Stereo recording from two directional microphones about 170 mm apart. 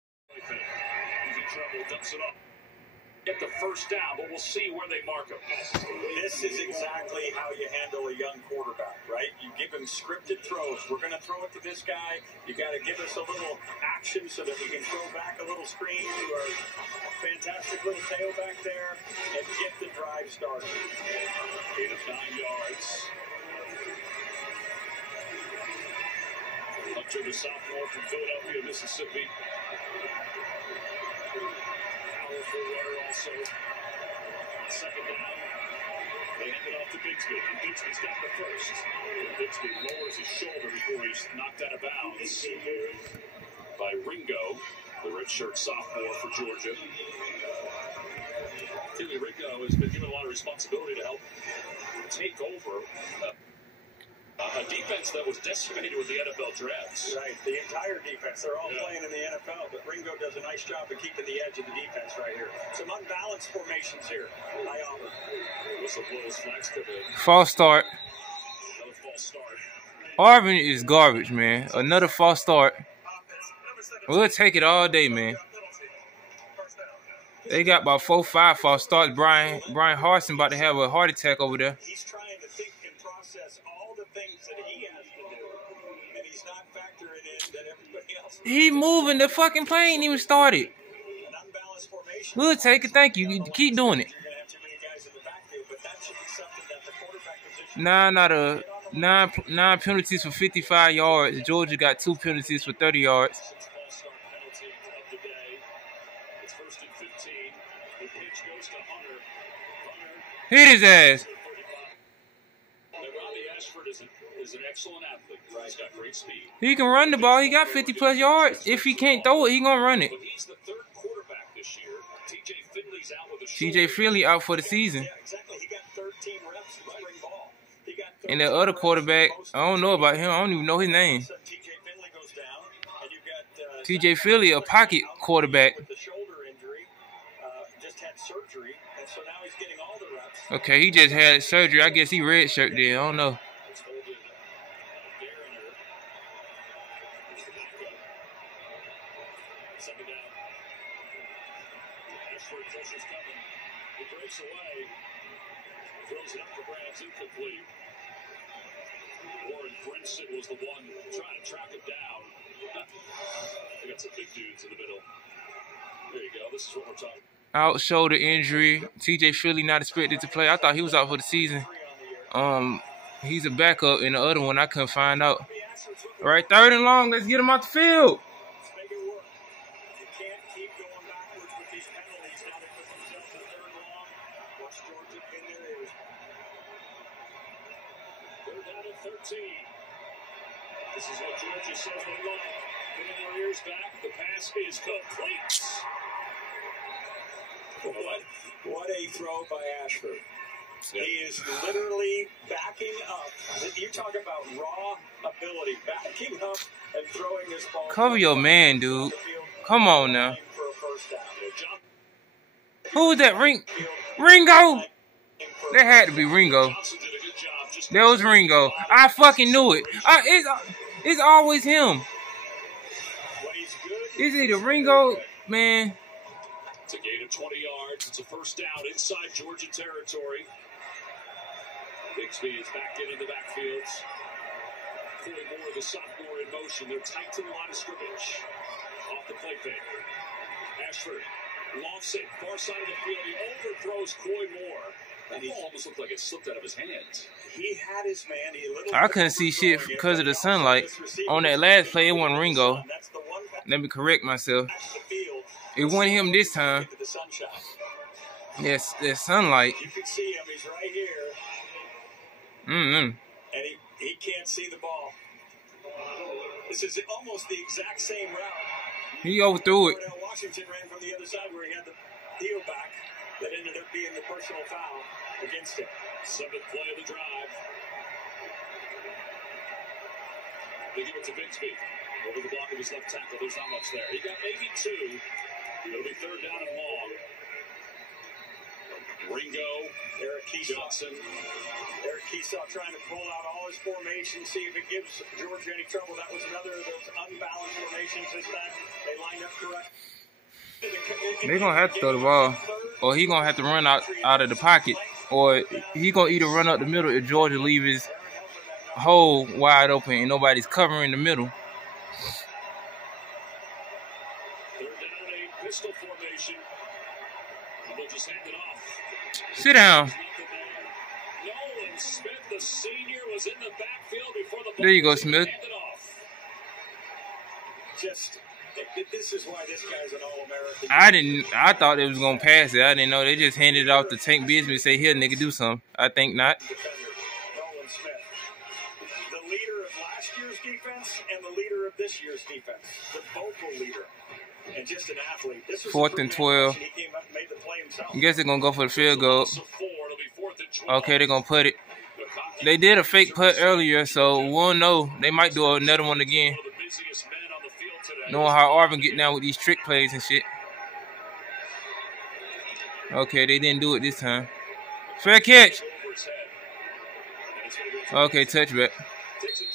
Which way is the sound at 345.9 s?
Centre (ahead or behind).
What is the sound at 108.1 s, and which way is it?
Music, 50° left (ahead or behind).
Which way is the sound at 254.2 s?
5° right (ahead or behind).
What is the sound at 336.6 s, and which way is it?
Music, 55° left (ahead or behind).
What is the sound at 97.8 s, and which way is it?
A man's voice, 15° right (ahead or behind).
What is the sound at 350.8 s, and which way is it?
Speech, centre (ahead or behind).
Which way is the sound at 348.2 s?
Centre (ahead or behind).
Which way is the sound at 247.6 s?
40° left (ahead or behind).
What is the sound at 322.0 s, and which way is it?
Music, 50° left (ahead or behind).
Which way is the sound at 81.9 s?
45° left (ahead or behind).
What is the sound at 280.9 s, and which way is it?
Speech, 50° left (ahead or behind).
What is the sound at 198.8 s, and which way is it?
Speech, 50° left (ahead or behind).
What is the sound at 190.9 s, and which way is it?
Speech, 50° left (ahead or behind).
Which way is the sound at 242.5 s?
45° left (ahead or behind).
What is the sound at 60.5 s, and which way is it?
Speech, 45° left (ahead or behind).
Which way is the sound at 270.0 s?
50° left (ahead or behind).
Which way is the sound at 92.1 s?
50° left (ahead or behind).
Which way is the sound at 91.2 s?
50° left (ahead or behind).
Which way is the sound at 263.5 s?
45° left (ahead or behind).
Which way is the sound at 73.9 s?
5° right (ahead or behind).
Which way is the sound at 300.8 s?
55° left (ahead or behind).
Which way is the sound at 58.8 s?
45° left (ahead or behind).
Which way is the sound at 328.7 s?
55° left (ahead or behind).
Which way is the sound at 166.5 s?
45° left (ahead or behind).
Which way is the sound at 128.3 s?
10° right (ahead or behind).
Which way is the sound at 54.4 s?
45° left (ahead or behind).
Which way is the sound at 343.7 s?
55° left (ahead or behind).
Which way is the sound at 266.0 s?
50° left (ahead or behind).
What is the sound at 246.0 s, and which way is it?
Speech, 45° left (ahead or behind).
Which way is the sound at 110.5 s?
10° right (ahead or behind).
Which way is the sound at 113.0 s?
45° left (ahead or behind).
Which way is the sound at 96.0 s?
45° left (ahead or behind).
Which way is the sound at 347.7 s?
55° left (ahead or behind).